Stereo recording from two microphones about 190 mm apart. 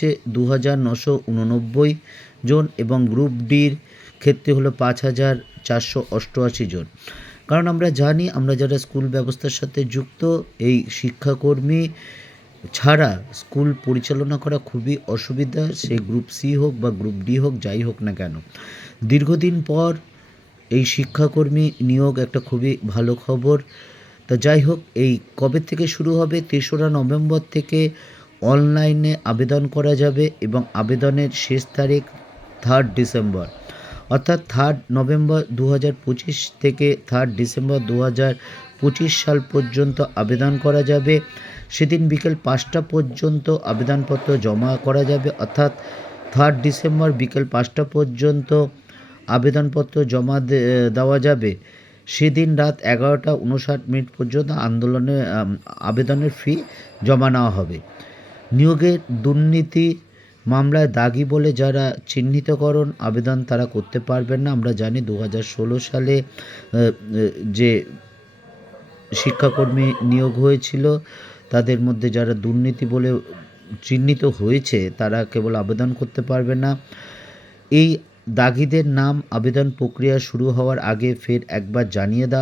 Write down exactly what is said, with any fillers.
দু হাজার নশো উননব্বই জন এবং গ্রুপ ডির ক্ষেত্রে হলো পাঁচ হাজার চারশো অষ্টআশি জন। কারণ আমরা জানি, আমরা যারা স্কুল ব্যবস্থার সাথে যুক্ত, এই শিক্ষাকর্মী ছাড়া স্কুল পরিচালনা করা খুবই অসুবিধা, সে গ্রুপ সি হোক বা গ্রুপ ডি হোক, যাই হোক না কেন। দীর্ঘদিন পর এই শিক্ষাকর্মী নিয়োগ একটা খুবই ভালো খবর। তা যাই হোক, এই কবে থেকে শুরু হবে? তেসরা নভেম্বর থেকে অনলাইনে আবেদন করা যাবে এবং আবেদনের শেষ তারিখ থার্ড ডিসেম্বর, অর্থাৎ থার্ড নভেম্বর দু হাজার পঁচিশ থেকে থার্ড ডিসেম্বর দু হাজার পঁচিশ সাল পর্যন্ত আবেদন করা যাবে। সেদিন বিকেল পাঁচটা পর্যন্ত আবেদনপত্র জমা করা যাবে, অর্থাৎ থার্ড ডিসেম্বর বিকেল পাঁচটা পর্যন্ত আবেদনপত্র জমা দেওয়া যাবে। সেদিন রাত এগারোটা উনষাট মিনিট পর্যন্ত আন্দোলনে আবেদনের ফি জমা নেওয়া হবে। নিয়োগের দুর্নীতি মামলায় দাগি বলে যারা চিহ্নিতকরণ আবেদন তারা করতে পারবেন না। আমরা জানি দু হাজার ষোলো সালে যে শিক্ষাকর্মী নিয়োগ হয়েছিল তাদের মধ্যে যারা দুর্নীতি বলে চিহ্নিত হয়েছে তারা কেবল আবেদন করতে পারবে না। এই দাগিদের নাম আবেদন প্রক্রিয়া শুরু হওয়ার আগে ফের একবার জানিয়ে দেওয়া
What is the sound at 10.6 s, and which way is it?
Speech, 15° left (ahead or behind).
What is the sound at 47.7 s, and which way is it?
Speech, centre (ahead or behind).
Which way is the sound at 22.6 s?
10° left (ahead or behind).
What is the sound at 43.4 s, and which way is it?
Speech, 15° left (ahead or behind).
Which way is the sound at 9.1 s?
15° left (ahead or behind).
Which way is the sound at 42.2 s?
10° left (ahead or behind).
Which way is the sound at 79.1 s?
Centre (ahead or behind).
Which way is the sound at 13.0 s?
5° right (ahead or behind).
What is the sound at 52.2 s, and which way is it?
Speech, 15° left (ahead or behind).